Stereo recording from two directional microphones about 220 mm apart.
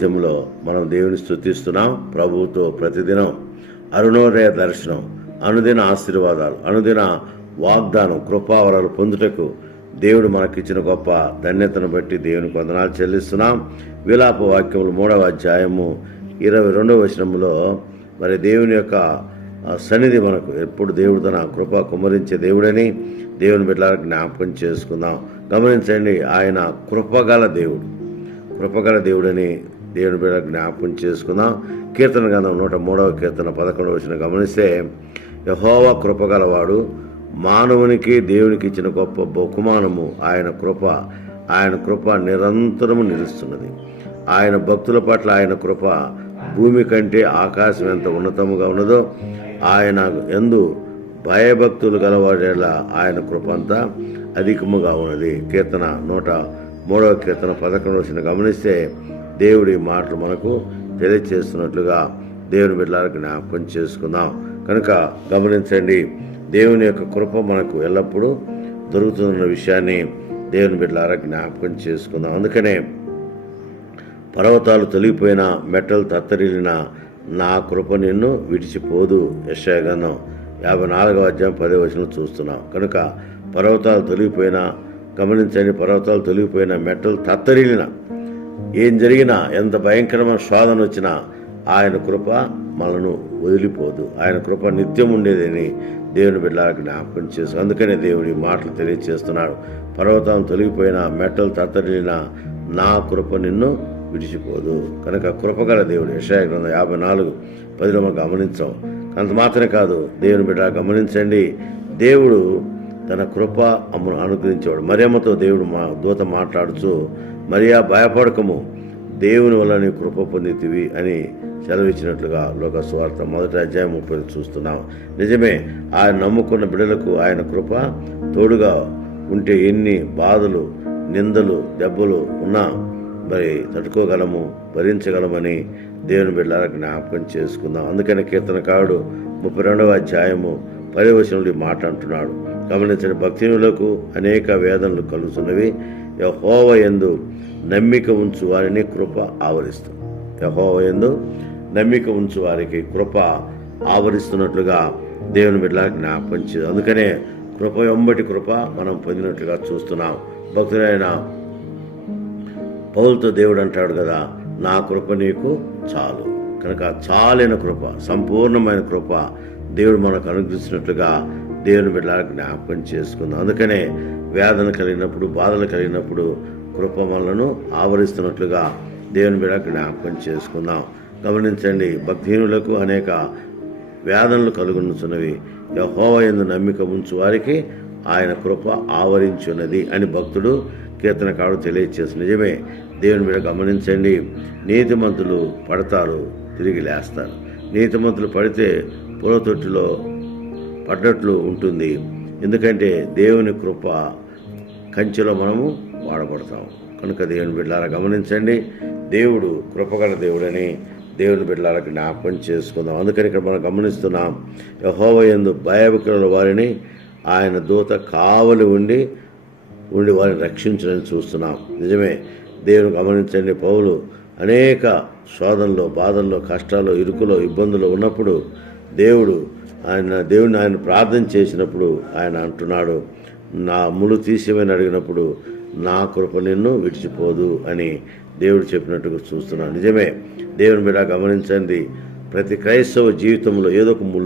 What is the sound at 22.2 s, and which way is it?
Speech, 45° right (ahead or behind).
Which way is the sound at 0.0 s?
50° right (ahead or behind).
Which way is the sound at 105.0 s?
45° right (ahead or behind).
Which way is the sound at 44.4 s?
45° right (ahead or behind).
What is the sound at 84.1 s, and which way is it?
A man's voice, 55° right (ahead or behind).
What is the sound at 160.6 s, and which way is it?
Speech, 45° right (ahead or behind).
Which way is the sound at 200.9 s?
50° right (ahead or behind).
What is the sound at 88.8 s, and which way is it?
A man's voice, 45° right (ahead or behind).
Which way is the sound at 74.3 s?
45° right (ahead or behind).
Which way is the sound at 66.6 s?
45° right (ahead or behind).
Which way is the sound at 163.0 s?
40° right (ahead or behind).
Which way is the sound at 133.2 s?
45° right (ahead or behind).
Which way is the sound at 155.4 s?
45° right (ahead or behind).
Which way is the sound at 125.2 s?
50° right (ahead or behind).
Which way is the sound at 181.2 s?
45° right (ahead or behind).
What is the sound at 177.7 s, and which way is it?
A man's voice, 45° right (ahead or behind).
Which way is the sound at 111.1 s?
45° right (ahead or behind).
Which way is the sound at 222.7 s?
45° right (ahead or behind).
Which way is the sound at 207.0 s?
45° right (ahead or behind).